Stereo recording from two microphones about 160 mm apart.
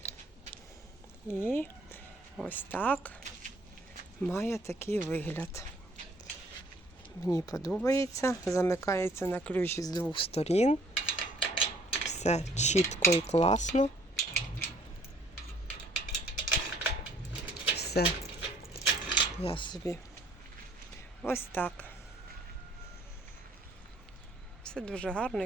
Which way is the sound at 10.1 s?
35° left (ahead or behind).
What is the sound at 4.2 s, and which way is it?
Speech, 15° left (ahead or behind).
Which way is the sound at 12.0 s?
45° left (ahead or behind).